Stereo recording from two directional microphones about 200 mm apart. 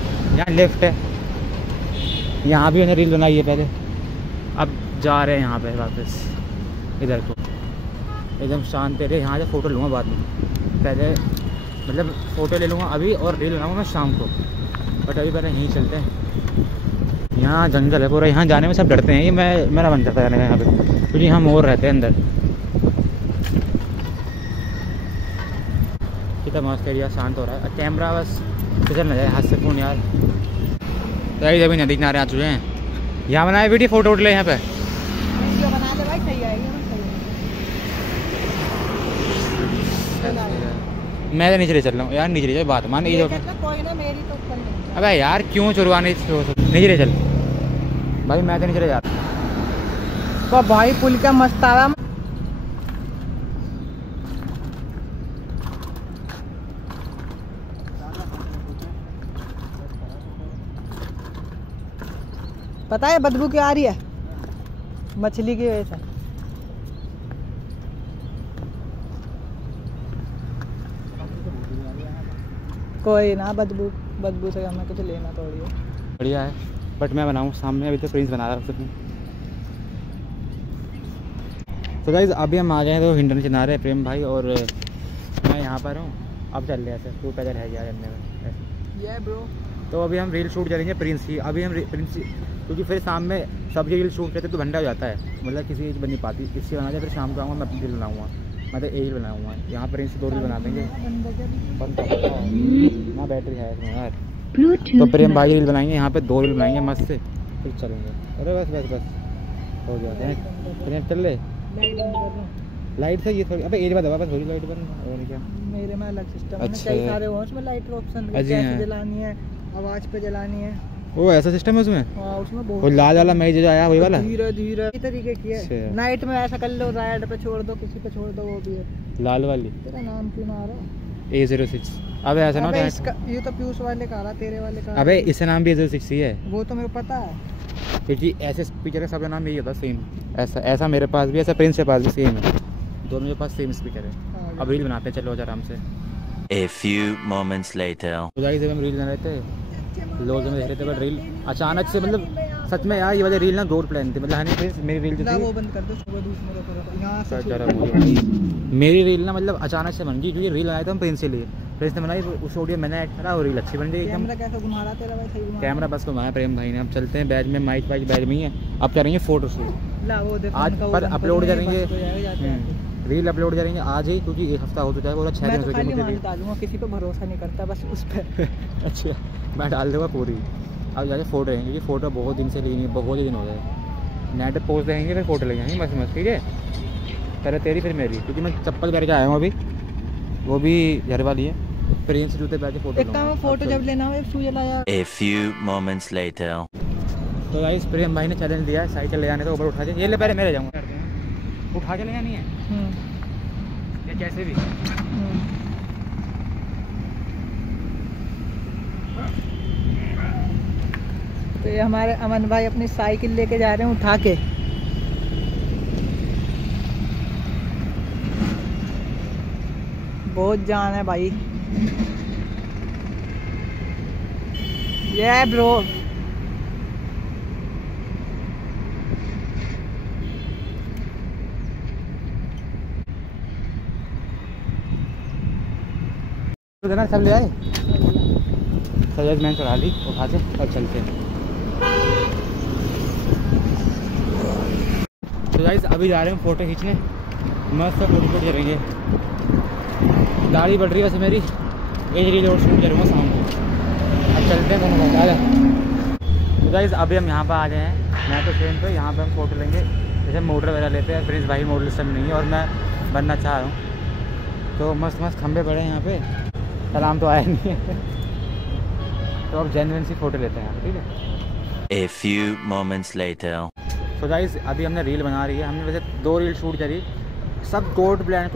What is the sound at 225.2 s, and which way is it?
Speech, 5° right (ahead or behind).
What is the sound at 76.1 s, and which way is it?
Speech, 10° left (ahead or behind).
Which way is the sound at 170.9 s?
15° right (ahead or behind).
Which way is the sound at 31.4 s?
Centre (ahead or behind).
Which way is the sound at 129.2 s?
30° left (ahead or behind).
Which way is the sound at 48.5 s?
5° left (ahead or behind).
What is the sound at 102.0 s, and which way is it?
Speech, 25° right (ahead or behind).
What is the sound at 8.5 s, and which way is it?
Speech, 20° right (ahead or behind).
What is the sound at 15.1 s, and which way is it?
Speech, 20° right (ahead or behind).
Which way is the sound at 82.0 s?
15° left (ahead or behind).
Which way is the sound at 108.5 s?
30° right (ahead or behind).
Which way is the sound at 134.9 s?
50° left (ahead or behind).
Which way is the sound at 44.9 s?
Centre (ahead or behind).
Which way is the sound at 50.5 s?
5° right (ahead or behind).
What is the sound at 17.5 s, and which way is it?
Speech, 15° right (ahead or behind).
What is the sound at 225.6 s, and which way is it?
Speech, 15° right (ahead or behind).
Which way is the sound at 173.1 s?
15° right (ahead or behind).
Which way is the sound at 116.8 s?
15° right (ahead or behind).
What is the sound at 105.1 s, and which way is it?
A man's voice, 15° left (ahead or behind).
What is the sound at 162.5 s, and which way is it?
Speech, 10° right (ahead or behind).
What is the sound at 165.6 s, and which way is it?
Speech, 10° right (ahead or behind).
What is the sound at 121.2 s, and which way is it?
A man's voice, 45° left (ahead or behind).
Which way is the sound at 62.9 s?
Centre (ahead or behind).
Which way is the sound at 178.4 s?
60° right (ahead or behind).